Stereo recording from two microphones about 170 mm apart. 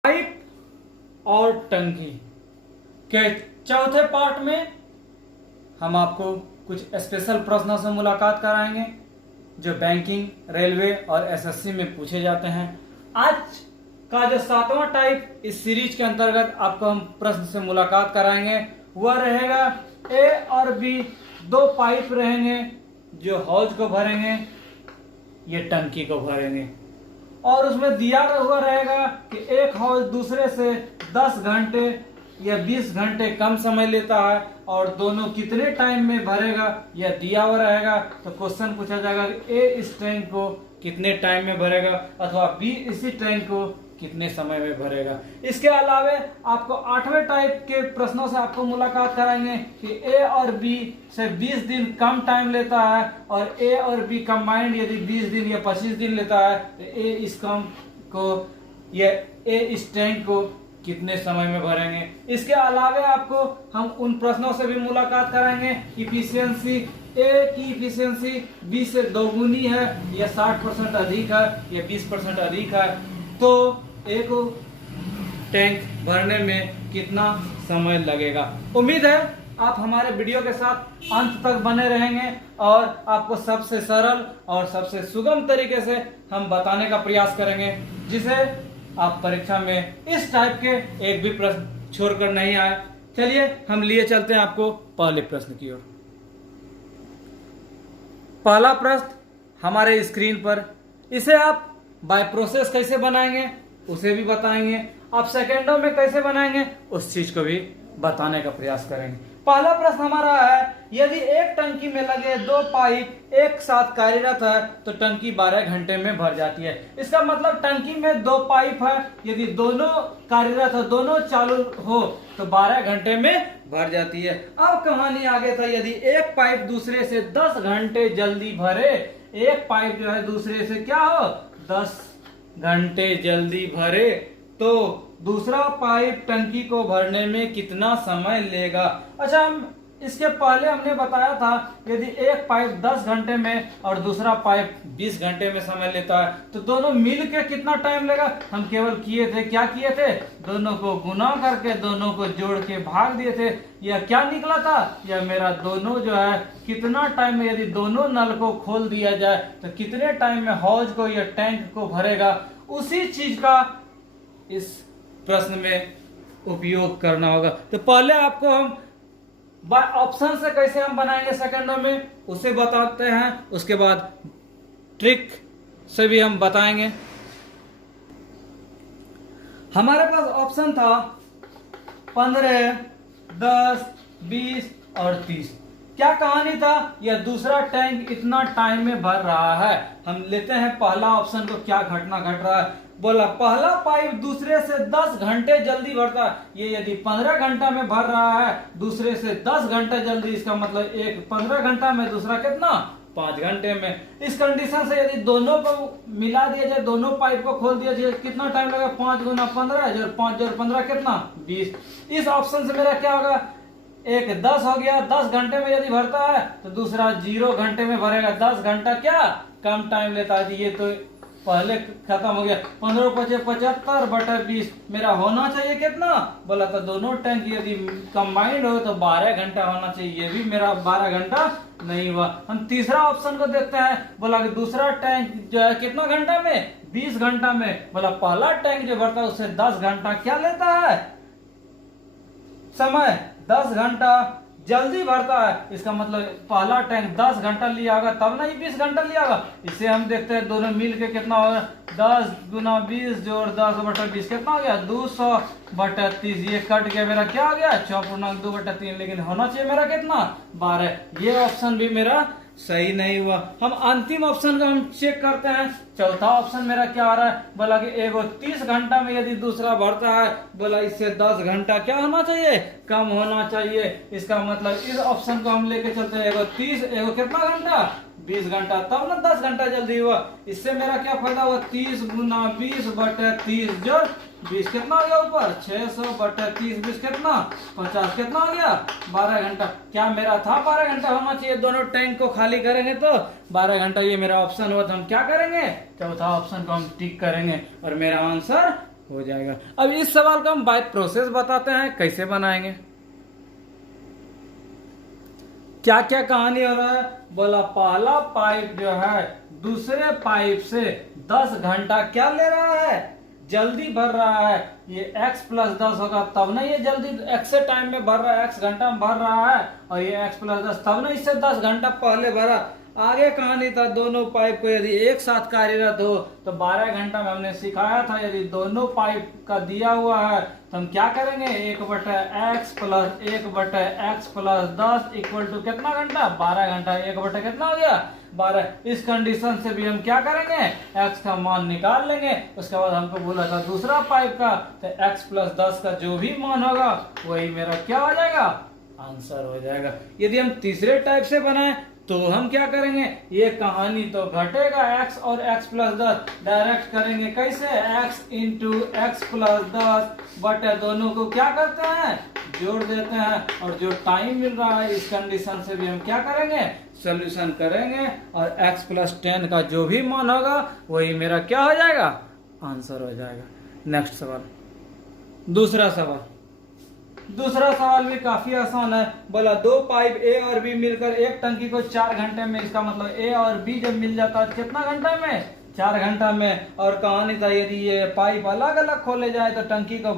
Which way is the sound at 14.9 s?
45° right (ahead or behind).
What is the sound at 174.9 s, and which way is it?
Speech, 40° right (ahead or behind).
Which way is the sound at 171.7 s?
30° right (ahead or behind).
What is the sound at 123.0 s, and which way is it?
A man's voice, 45° right (ahead or behind).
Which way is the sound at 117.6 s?
15° right (ahead or behind).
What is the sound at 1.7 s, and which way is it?
Speech, 30° right (ahead or behind).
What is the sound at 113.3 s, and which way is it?
A woman's voice, 15° right (ahead or behind).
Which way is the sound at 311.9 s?
40° right (ahead or behind).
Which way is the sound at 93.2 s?
90° right.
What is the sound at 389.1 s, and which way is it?
Speech, 10° right (ahead or behind).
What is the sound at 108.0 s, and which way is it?
A woman's voice, 20° right (ahead or behind).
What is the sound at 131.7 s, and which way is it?
Speech, 15° right (ahead or behind).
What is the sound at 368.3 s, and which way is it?
Speech, 65° right (ahead or behind).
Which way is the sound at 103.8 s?
90° right.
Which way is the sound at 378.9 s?
40° right (ahead or behind).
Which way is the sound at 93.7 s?
70° right (ahead or behind).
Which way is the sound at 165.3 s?
40° right (ahead or behind).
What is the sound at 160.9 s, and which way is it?
Speech, 15° right (ahead or behind).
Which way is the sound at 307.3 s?
65° right (ahead or behind).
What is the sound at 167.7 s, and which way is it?
Speech, 40° right (ahead or behind).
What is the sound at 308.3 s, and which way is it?
Speech, 15° right (ahead or behind).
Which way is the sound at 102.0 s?
25° right (ahead or behind).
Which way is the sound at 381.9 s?
10° right (ahead or behind).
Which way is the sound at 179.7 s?
45° right (ahead or behind).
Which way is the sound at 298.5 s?
75° right (ahead or behind).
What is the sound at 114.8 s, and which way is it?
Speech, 30° right (ahead or behind).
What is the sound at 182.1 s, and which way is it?
Speech, 15° right (ahead or behind).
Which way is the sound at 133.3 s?
50° right (ahead or behind).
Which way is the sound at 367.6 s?
80° right.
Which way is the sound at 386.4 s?
35° right (ahead or behind).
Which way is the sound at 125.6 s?
50° right (ahead or behind).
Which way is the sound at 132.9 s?
30° right (ahead or behind).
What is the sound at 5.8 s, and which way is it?
Speech, 25° right (ahead or behind).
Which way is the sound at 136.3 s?
20° right (ahead or behind).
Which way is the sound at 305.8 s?
20° right (ahead or behind).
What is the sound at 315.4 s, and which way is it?
Speech, 20° right (ahead or behind).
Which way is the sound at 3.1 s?
30° right (ahead or behind).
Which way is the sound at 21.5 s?
20° right (ahead or behind).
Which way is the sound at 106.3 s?
Centre (ahead or behind).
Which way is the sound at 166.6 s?
90° right.